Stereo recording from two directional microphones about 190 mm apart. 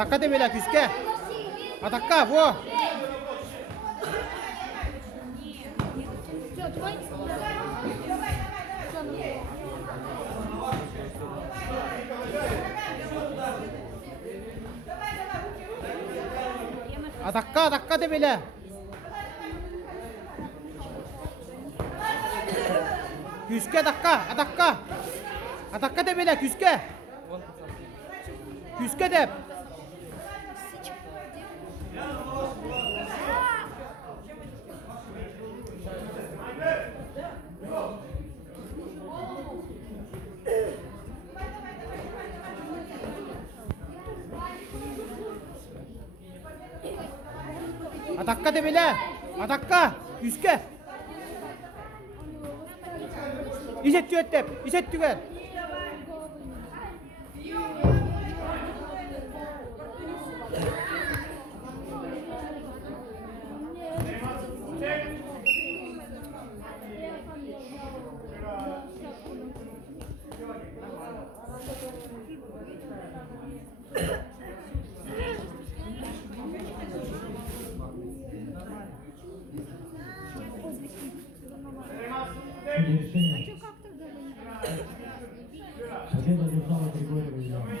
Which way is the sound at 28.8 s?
Centre (ahead or behind).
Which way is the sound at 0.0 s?
5° right (ahead or behind).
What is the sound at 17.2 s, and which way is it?
Speech, 5° right (ahead or behind).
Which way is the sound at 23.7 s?
Centre (ahead or behind).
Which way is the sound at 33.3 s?
35° right (ahead or behind).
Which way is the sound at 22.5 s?
45° right (ahead or behind).